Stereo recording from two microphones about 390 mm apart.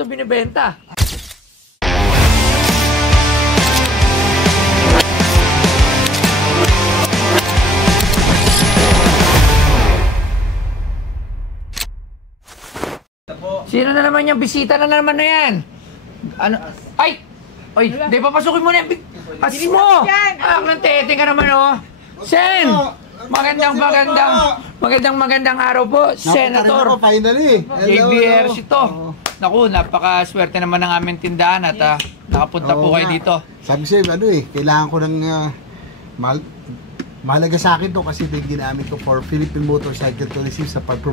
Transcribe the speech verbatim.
ito binibenta. Sino na naman yung bisita na naman na yan? Ano? Ay! Ay, di papasukin mo na yung big... Asis mo! Ah, ng tete ka naman, oh! Sen! Magandang magandang magandang magandang araw po, Senator. Finally. J B R C to. Naku, napakaswerte naman ng aming tindahan at uh, nakapunta po kayo dito. Sabi sa'yo, ano eh, kailangan ko ng uh, mahal, mahalaga sa akin to kasi din ginamit ko for Philippine Motorcycle Tourism sa pag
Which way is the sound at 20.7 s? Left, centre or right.
Left.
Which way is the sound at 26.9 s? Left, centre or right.
Right.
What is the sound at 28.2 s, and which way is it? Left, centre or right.
Speech, left.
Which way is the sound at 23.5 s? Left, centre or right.
Left.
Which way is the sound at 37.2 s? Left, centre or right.
Right.